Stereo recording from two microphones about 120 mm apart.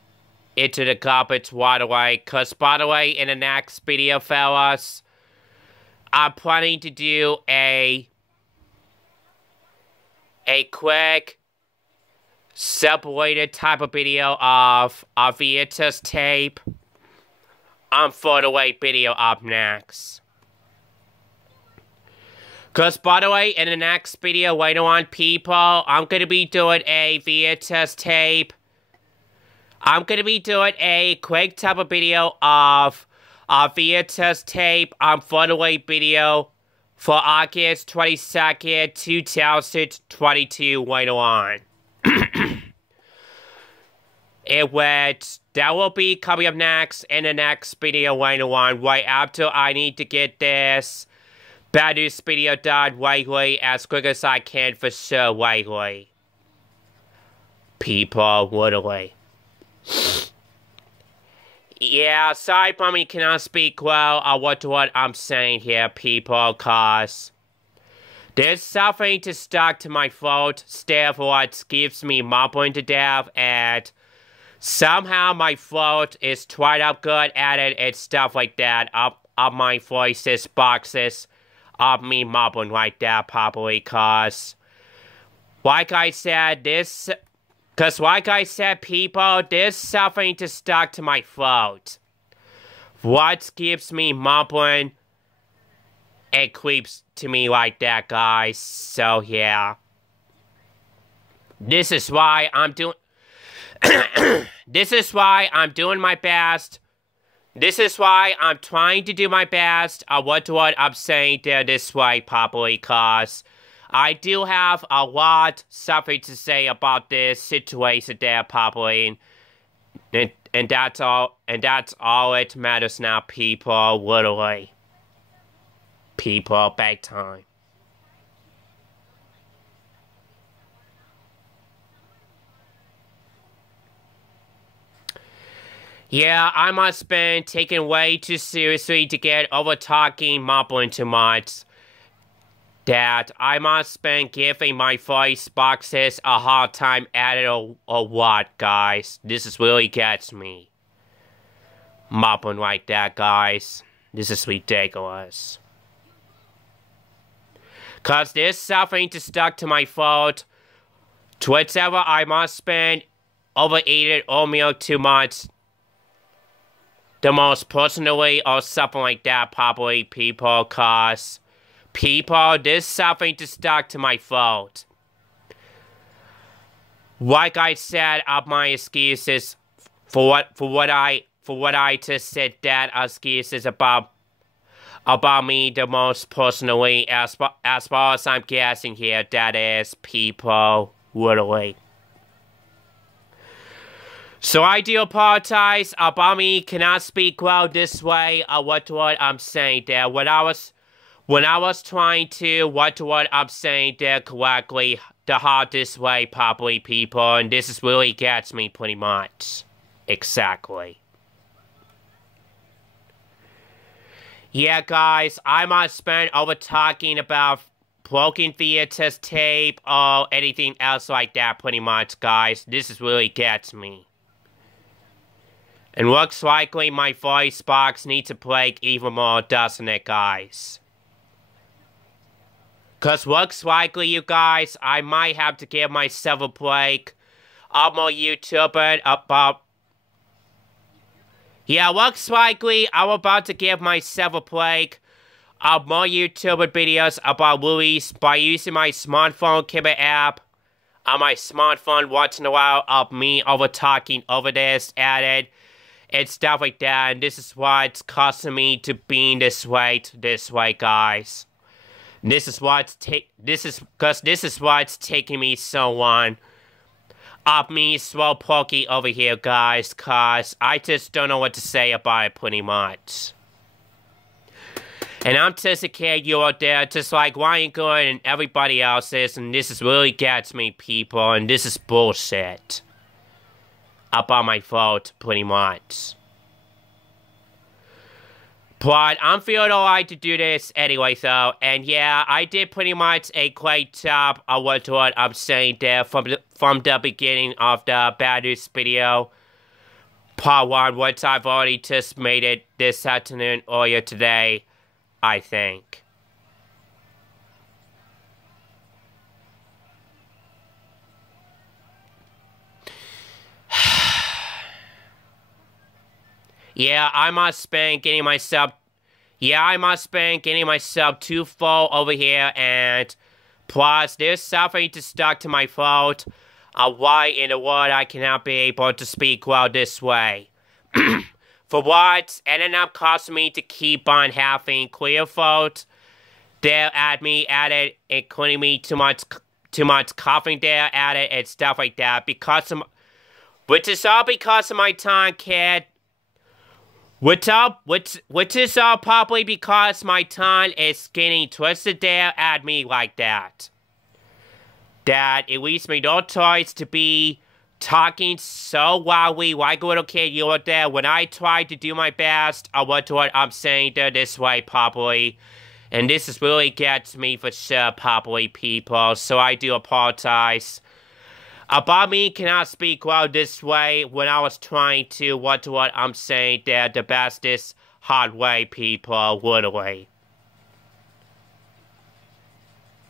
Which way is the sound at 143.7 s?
5° left (ahead or behind).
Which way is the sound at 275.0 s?
5° left (ahead or behind).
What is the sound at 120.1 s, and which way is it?
Speech, 10° left (ahead or behind).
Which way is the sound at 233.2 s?
5° left (ahead or behind).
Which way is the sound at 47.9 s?
5° left (ahead or behind).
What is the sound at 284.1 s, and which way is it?
Speech, 10° left (ahead or behind).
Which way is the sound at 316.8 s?
10° left (ahead or behind).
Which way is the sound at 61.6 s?
15° left (ahead or behind).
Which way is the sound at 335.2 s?
Centre (ahead or behind).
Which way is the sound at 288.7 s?
10° left (ahead or behind).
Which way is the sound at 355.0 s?
15° left (ahead or behind).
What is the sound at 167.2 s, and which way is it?
Speech, centre (ahead or behind).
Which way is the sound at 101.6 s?
5° left (ahead or behind).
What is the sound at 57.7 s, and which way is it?
Speech, 5° left (ahead or behind).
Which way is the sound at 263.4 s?
5° left (ahead or behind).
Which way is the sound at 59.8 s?
40° left (ahead or behind).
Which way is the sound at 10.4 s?
Centre (ahead or behind).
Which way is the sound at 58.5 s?
20° left (ahead or behind).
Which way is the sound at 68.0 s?
30° left (ahead or behind).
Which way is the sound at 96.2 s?
5° left (ahead or behind).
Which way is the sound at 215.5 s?
15° left (ahead or behind).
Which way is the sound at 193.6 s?
5° right (ahead or behind).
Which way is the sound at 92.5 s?
25° left (ahead or behind).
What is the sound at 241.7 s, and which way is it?
Speech, 5° left (ahead or behind).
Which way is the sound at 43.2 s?
25° left (ahead or behind).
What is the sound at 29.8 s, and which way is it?
Speech, 5° left (ahead or behind).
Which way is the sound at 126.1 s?
30° left (ahead or behind).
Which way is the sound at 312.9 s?
10° left (ahead or behind).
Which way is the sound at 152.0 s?
10° left (ahead or behind).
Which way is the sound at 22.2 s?
35° left (ahead or behind).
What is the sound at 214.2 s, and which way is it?
Speech, 15° left (ahead or behind).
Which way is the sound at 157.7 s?
10° left (ahead or behind).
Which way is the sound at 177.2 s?
5° left (ahead or behind).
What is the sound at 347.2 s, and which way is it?
Speech, 5° left (ahead or behind).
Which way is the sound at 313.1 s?
25° left (ahead or behind).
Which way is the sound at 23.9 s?
Centre (ahead or behind).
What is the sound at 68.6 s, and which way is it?
Speech, 10° left (ahead or behind).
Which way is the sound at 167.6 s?
Centre (ahead or behind).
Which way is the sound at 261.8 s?
30° left (ahead or behind).